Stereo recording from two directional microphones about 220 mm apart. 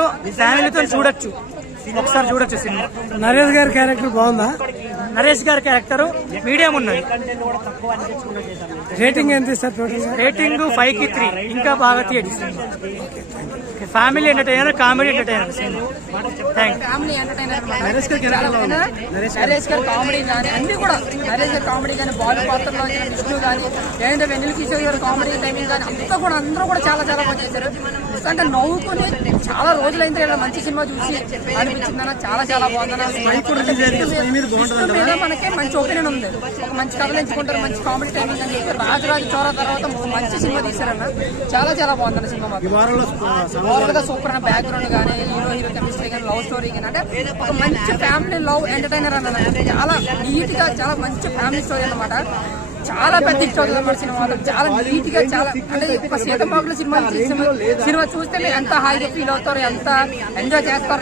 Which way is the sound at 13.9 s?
5° left (ahead or behind).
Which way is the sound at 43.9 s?
15° left (ahead or behind).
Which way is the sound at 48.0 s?
10° left (ahead or behind).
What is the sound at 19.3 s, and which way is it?
Speech, 10° left (ahead or behind).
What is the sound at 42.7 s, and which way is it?
Speech, 60° left (ahead or behind).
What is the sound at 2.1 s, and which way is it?
Speech, 10° left (ahead or behind).